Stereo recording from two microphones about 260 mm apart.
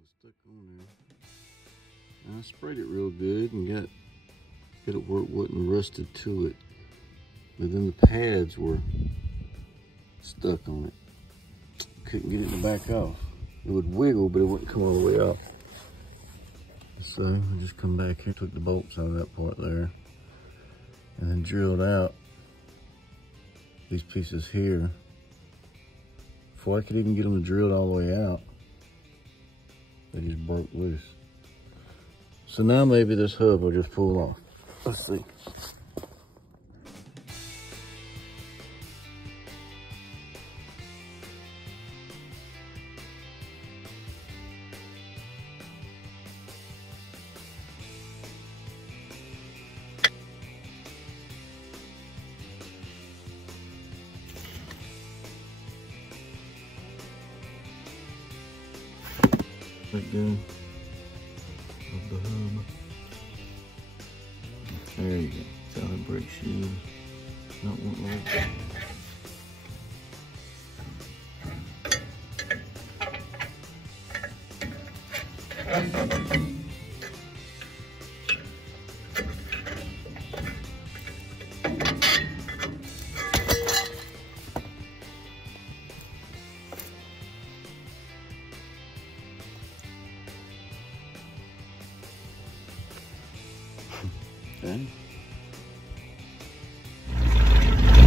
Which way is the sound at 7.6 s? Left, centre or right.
Centre.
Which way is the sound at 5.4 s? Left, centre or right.
Centre.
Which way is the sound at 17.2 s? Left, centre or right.
Right.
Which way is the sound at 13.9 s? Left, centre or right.
Centre.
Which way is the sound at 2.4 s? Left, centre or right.
Centre.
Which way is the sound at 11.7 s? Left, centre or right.
Centre.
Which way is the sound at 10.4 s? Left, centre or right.
Centre.